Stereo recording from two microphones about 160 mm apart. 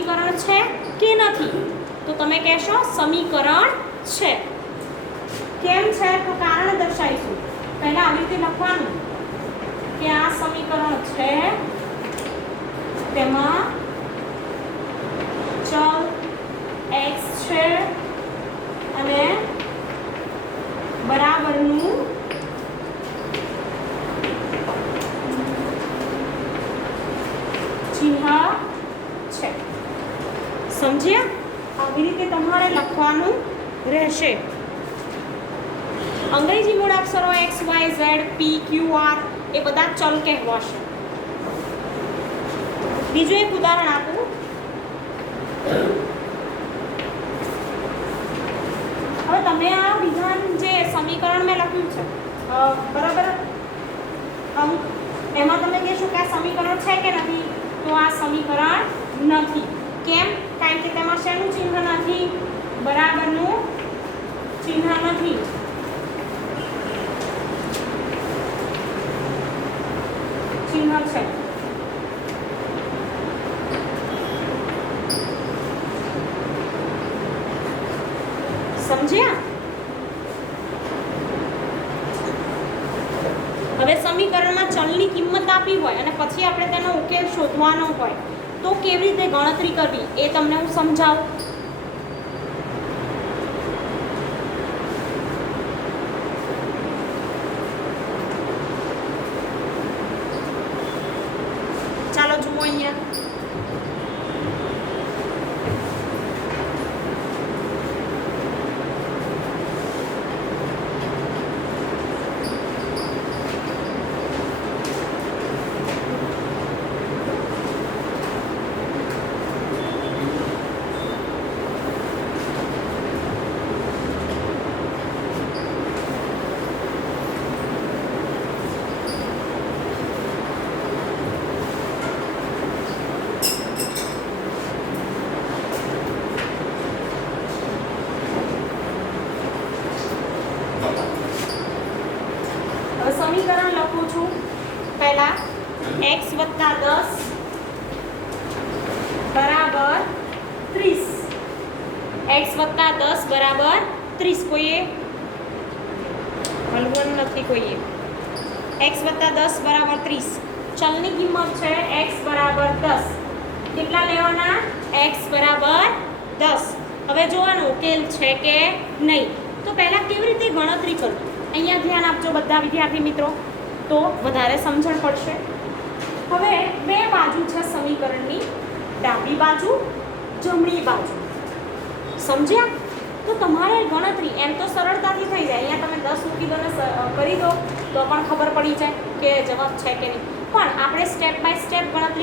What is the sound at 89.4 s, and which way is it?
A woman's voice, 25° left (ahead or behind).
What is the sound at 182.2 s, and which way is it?
A woman's voice, 20° left (ahead or behind).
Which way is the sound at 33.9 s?
45° left (ahead or behind).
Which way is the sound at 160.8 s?
35° left (ahead or behind).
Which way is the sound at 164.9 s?
25° left (ahead or behind).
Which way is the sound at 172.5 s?
15° left (ahead or behind).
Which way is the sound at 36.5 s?
25° left (ahead or behind).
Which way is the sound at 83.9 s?
45° left (ahead or behind).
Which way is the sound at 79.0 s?
25° left (ahead or behind).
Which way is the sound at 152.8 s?
40° left (ahead or behind).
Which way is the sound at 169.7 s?
50° left (ahead or behind).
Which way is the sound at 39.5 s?
25° left (ahead or behind).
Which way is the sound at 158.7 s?
55° left (ahead or behind).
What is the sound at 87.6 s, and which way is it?
A woman's voice, 25° left (ahead or behind).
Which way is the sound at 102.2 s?
90° left.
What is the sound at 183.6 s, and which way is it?
A woman's voice, 20° left (ahead or behind).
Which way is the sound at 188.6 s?
20° left (ahead or behind).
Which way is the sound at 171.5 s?
25° left (ahead or behind).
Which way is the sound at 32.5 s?
25° left (ahead or behind).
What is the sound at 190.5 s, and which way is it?
A woman's voice, 20° left (ahead or behind).